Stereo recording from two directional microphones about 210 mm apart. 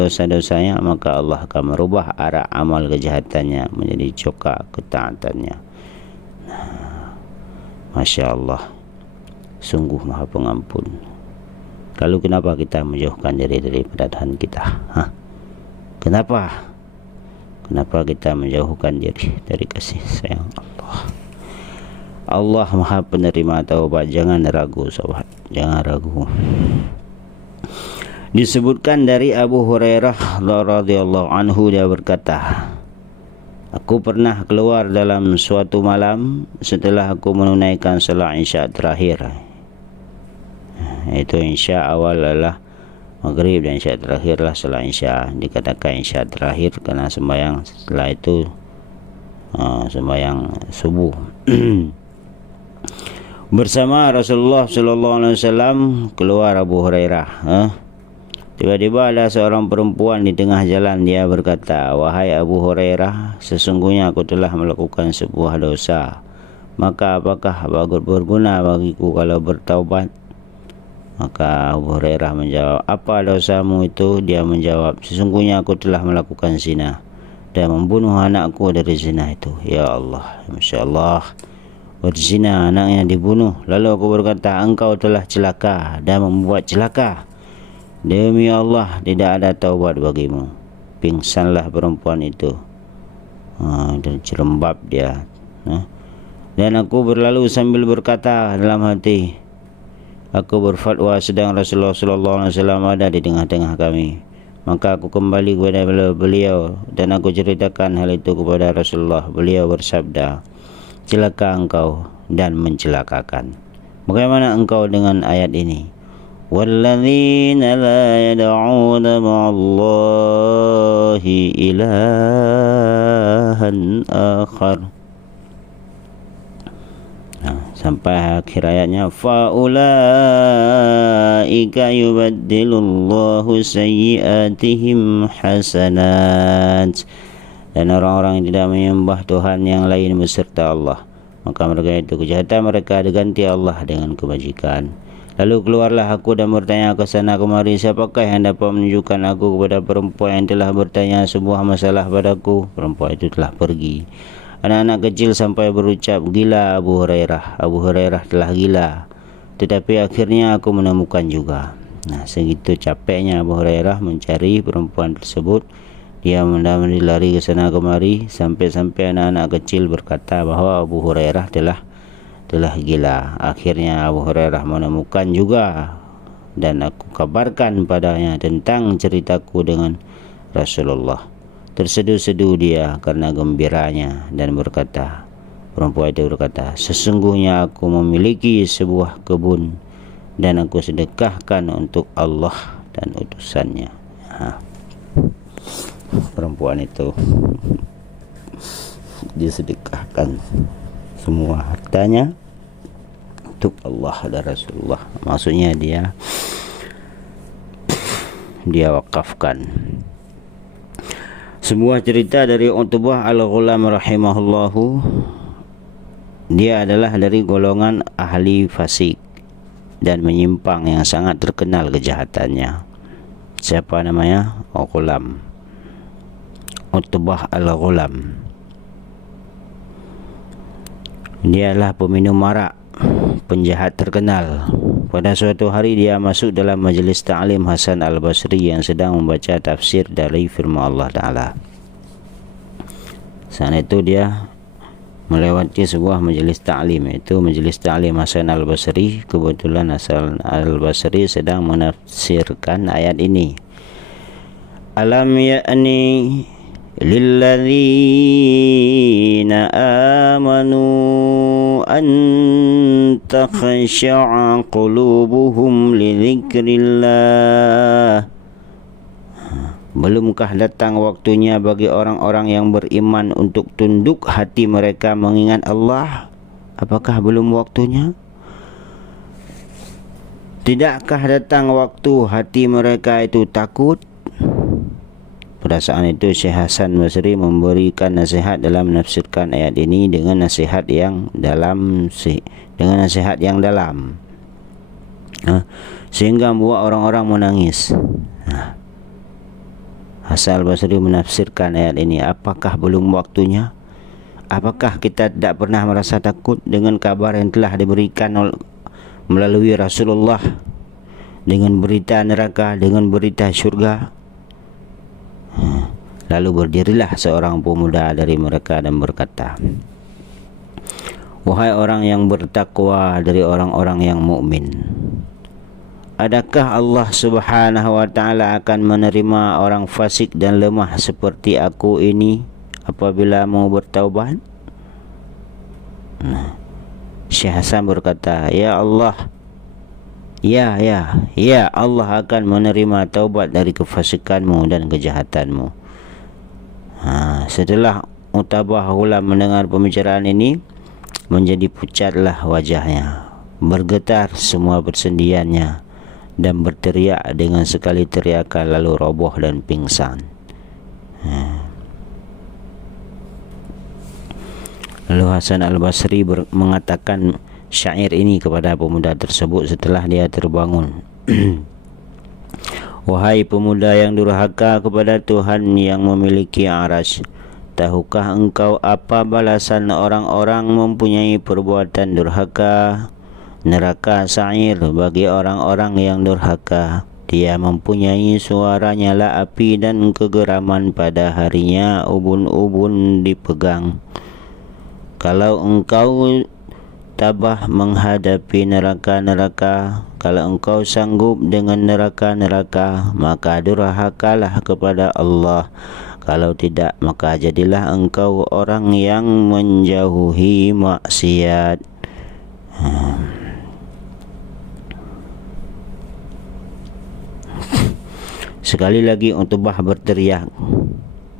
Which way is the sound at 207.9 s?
50° left (ahead or behind).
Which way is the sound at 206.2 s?
40° left (ahead or behind).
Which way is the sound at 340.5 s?
55° left (ahead or behind).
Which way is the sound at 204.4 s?
40° left (ahead or behind).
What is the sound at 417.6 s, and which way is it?
Speech, 45° left (ahead or behind).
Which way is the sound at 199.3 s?
30° left (ahead or behind).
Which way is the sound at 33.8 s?
45° left (ahead or behind).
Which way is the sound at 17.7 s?
40° left (ahead or behind).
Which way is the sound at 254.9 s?
50° left (ahead or behind).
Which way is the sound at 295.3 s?
50° left (ahead or behind).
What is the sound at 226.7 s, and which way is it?
Speech, 50° left (ahead or behind).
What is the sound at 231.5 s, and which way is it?
Speech, 55° left (ahead or behind).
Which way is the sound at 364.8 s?
50° left (ahead or behind).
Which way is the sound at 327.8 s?
55° left (ahead or behind).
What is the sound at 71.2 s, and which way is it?
Speech, 45° left (ahead or behind).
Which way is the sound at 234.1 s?
50° left (ahead or behind).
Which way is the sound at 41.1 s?
45° left (ahead or behind).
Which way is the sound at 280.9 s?
50° left (ahead or behind).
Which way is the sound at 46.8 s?
40° left (ahead or behind).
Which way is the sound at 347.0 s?
55° left (ahead or behind).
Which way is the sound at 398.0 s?
55° left (ahead or behind).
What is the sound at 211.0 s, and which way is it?
Speech, 50° left (ahead or behind).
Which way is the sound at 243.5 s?
55° left (ahead or behind).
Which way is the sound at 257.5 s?
55° left (ahead or behind).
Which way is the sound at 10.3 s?
35° left (ahead or behind).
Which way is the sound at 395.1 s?
55° left (ahead or behind).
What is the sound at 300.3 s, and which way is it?
Speech, 50° left (ahead or behind).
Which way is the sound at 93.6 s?
40° left (ahead or behind).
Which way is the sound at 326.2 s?
55° left (ahead or behind).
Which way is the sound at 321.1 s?
55° left (ahead or behind).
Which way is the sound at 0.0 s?
40° left (ahead or behind).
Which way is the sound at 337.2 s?
55° left (ahead or behind).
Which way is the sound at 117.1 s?
40° left (ahead or behind).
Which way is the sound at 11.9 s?
45° left (ahead or behind).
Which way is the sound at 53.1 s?
40° left (ahead or behind).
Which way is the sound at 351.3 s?
50° left (ahead or behind).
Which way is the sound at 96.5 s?
45° left (ahead or behind).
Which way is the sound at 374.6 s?
55° left (ahead or behind).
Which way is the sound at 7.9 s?
45° left (ahead or behind).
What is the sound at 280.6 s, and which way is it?
Speech, 55° left (ahead or behind).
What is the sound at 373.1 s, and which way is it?
Speech, 55° left (ahead or behind).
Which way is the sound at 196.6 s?
35° left (ahead or behind).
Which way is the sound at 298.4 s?
50° left (ahead or behind).